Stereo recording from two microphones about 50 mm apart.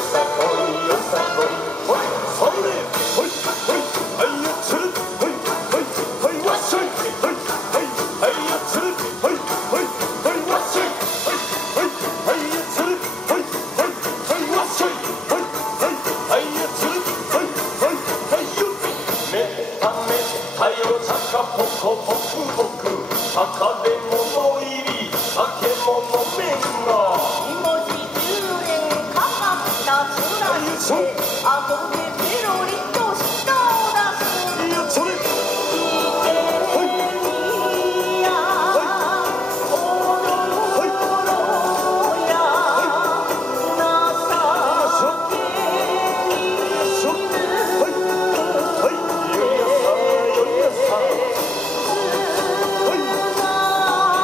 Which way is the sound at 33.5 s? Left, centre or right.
Centre.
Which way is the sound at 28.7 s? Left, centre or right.
Centre.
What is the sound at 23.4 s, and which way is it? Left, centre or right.
Music, left.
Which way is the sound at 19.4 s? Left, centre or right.
Centre.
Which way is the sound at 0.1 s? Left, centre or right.
Left.